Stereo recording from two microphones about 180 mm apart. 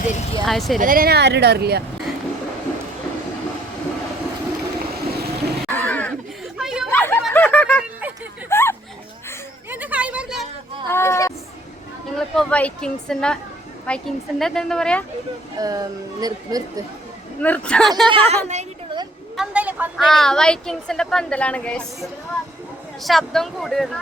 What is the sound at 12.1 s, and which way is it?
A woman's voice, 5° left (ahead or behind).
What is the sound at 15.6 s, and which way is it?
A woman's voice, 20° right (ahead or behind).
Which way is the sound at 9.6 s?
10° right (ahead or behind).